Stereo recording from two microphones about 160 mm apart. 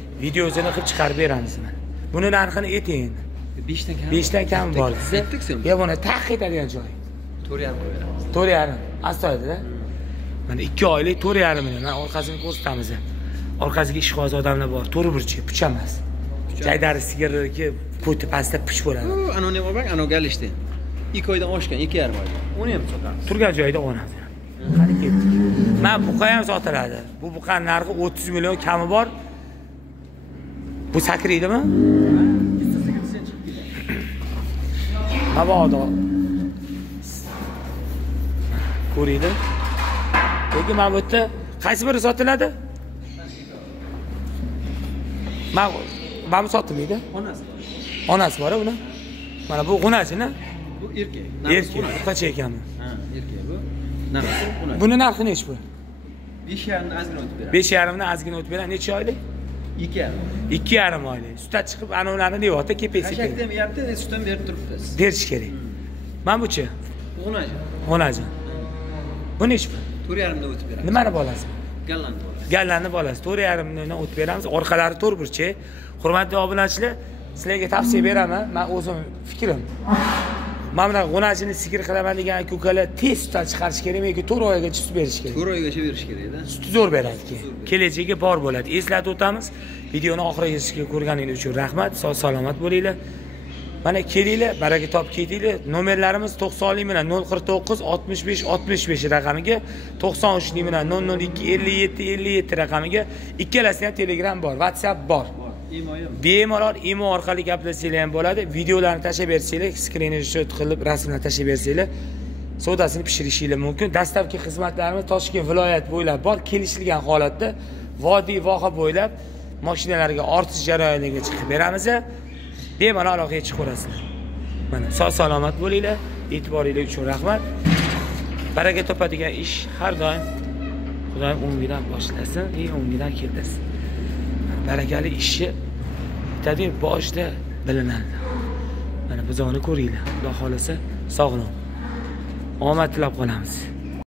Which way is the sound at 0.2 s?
10° right (ahead or behind).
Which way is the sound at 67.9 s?
10° right (ahead or behind).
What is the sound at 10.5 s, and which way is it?
A man's voice, 5° right (ahead or behind).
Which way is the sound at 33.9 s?
15° right (ahead or behind).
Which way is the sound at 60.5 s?
10° right (ahead or behind).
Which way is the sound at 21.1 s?
55° right (ahead or behind).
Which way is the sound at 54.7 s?
25° right (ahead or behind).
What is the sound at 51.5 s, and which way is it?
A man's voice, 15° right (ahead or behind).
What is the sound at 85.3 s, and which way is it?
Speech, 75° right (ahead or behind).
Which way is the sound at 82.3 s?
20° right (ahead or behind).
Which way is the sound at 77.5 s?
20° right (ahead or behind).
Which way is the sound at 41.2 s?
20° right (ahead or behind).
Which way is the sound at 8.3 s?
20° right (ahead or behind).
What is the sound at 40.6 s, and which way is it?
Speech, 30° right (ahead or behind).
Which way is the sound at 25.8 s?
15° right (ahead or behind).